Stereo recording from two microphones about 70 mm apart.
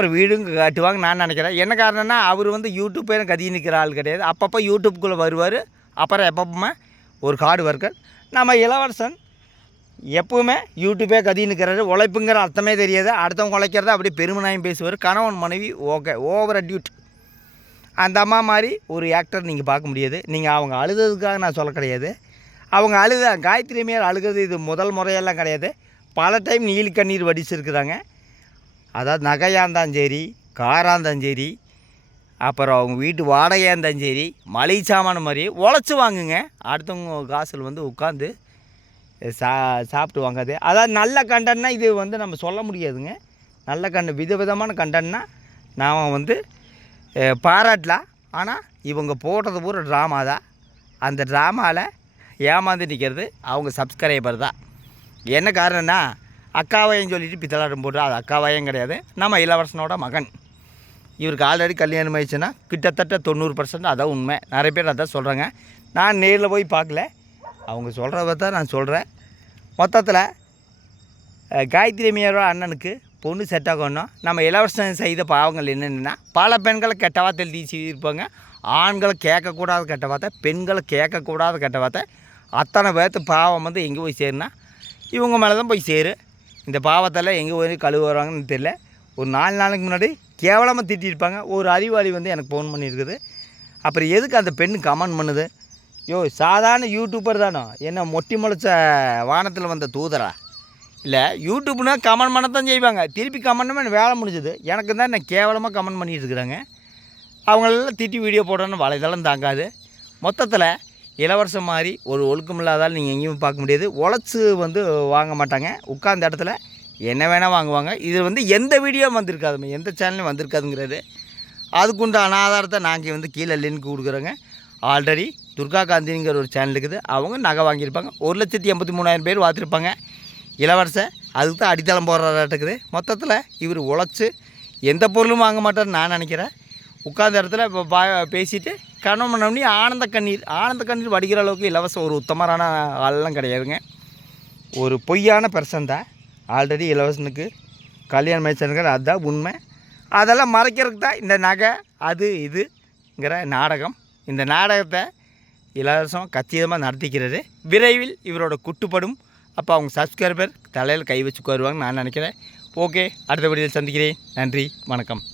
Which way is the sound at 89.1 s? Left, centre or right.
Left.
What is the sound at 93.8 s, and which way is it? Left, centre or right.
Speech, left.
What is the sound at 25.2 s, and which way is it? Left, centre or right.
A man's voice, left.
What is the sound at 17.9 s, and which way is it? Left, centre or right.
A man's voice, left.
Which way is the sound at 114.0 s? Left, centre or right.
Left.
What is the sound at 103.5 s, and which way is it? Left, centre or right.
Speech, left.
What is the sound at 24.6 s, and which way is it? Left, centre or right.
A man's voice, left.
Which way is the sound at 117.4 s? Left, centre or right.
Left.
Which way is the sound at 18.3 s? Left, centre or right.
Left.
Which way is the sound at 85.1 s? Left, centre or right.
Left.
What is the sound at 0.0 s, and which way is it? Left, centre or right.
A man's voice, left.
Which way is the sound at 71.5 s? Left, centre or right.
Left.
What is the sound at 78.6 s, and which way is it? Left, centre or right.
Speech, left.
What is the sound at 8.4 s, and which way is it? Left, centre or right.
Speech, left.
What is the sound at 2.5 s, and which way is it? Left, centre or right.
Speech, left.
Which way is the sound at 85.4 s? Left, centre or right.
Centre.